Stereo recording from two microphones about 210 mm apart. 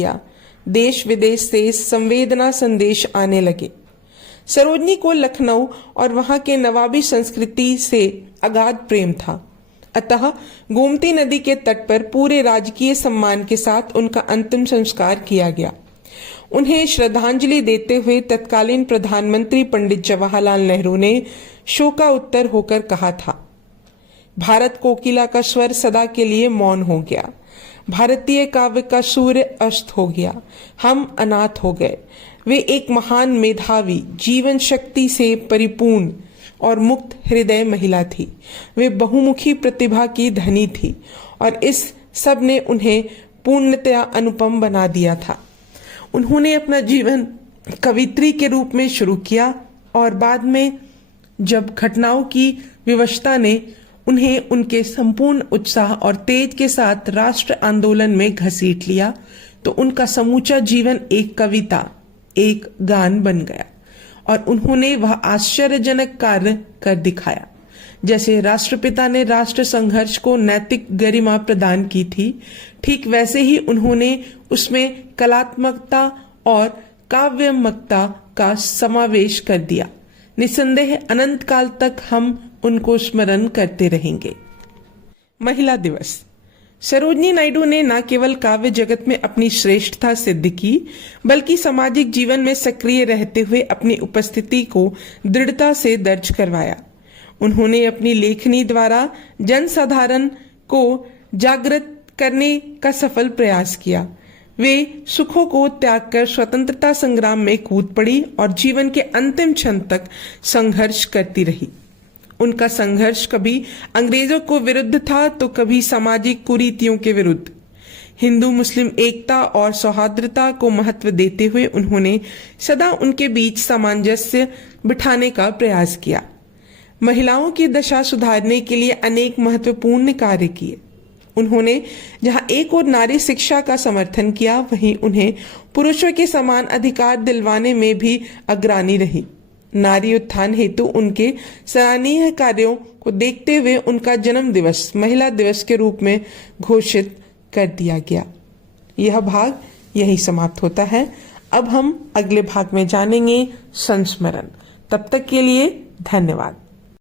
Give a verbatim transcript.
देश विदेश से संवेदना संदेश आने लगे। सरोजनी को लखनऊ और वहां के नवाबी संस्कृति से अगाध प्रेम था, अतः गोमती नदी के तट पर पूरे राजकीय सम्मान के साथ उनका अंतिम संस्कार किया गया। उन्हें श्रद्धांजलि देते हुए तत्कालीन प्रधानमंत्री पंडित जवाहरलाल नेहरू ने शोकाउत्तर होकर कहा था, भारत कोकिला का स्वर सदा के लिए मौन हो गया, भारतीय काव्य का सूर्य अस्त हो गया, हम अनाथ हो गए। वे एक महान मेधावी, जीवन शक्ति से परिपूर्ण और मुक्त हृदय महिला थी। वे बहुमुखी प्रतिभा की धनी थी और इस सब ने उन्हें पूर्णतया अनुपम बना दिया था। उन्होंने अपना जीवन कवित्री के रूप में शुरू किया और बाद में जब घटनाओं की विवशता ने उन्हें उनके संपूर्ण उत्साह और तेज के साथ राष्ट्र आंदोलन में घसीट लिया, तो उनका समूचा जीवन एक कविता, एक गान बन गया और उन्होंने वह आश्चर्यजनक कार्य कर दिखाया। जैसे राष्ट्रपिता ने राष्ट्र संघर्ष को नैतिक गरिमा प्रदान की थी, ठीक वैसे ही उन्होंने उसमें कलात्मकता और काव्यमकता का समावेश कर दिया। निसंदेह अनंत काल तक हम उनको स्मरण करते रहेंगे। महिला दिवस। सरोजनी नायडू ने न केवल काव्य जगत में अपनी श्रेष्ठता सिद्ध की, बल्कि सामाजिक जीवन में सक्रिय रहते हुए अपनी उपस्थिति को दृढ़ता से दर्ज करवाया। उन्होंने अपनी लेखनी द्वारा जनसाधारण को जागृत करने का सफल प्रयास किया। वे सुखों को त्याग कर स्वतंत्रता संग्राम में कूद पड़ी और जीवन के अंतिम क्षण तक संघर्ष करती रही। उनका संघर्ष कभी अंग्रेजों को विरुद्ध था तो कभी सामाजिक कुरीतियों के विरुद्ध। हिंदू मुस्लिम एकता और सौहार्दता को महत्व देते हुए उन्होंने सदा उनके बीच सामंजस्य बिठाने का प्रयास किया। महिलाओं की दशा सुधारने के लिए अनेक महत्वपूर्ण कार्य किए। उन्होंने जहां एक और नारी शिक्षा का समर्थन किया, वहीं उन्हें पुरुषों के समान अधिकार दिलवाने में भी अग्रणी रही। नारी उत्थान हेतु उनके सराहनीय कार्यों को देखते हुए उनका जन्म दिवस महिला दिवस के रूप में घोषित कर दिया गया। यह भाग यही समाप्त होता है। अब हम अगले भाग में जानेंगे संस्मरण। तब तक के लिए धन्यवाद।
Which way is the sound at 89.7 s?
45° left (ahead or behind).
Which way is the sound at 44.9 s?
50° left (ahead or behind).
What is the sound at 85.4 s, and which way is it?
Speech, 50° left (ahead or behind).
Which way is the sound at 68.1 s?
45° left (ahead or behind).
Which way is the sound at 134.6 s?
45° left (ahead or behind).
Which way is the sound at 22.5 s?
45° left (ahead or behind).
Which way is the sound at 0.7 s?
50° left (ahead or behind).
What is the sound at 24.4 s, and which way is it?
Speech, 45° left (ahead or behind).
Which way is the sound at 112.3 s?
50° left (ahead or behind).